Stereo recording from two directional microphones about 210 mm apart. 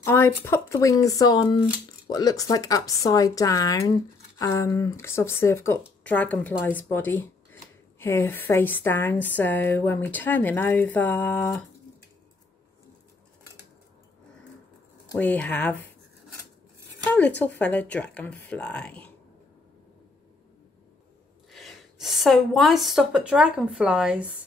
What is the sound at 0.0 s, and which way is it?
A woman's voice, 10° left (ahead or behind).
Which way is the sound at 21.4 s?
Centre (ahead or behind).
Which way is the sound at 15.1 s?
10° left (ahead or behind).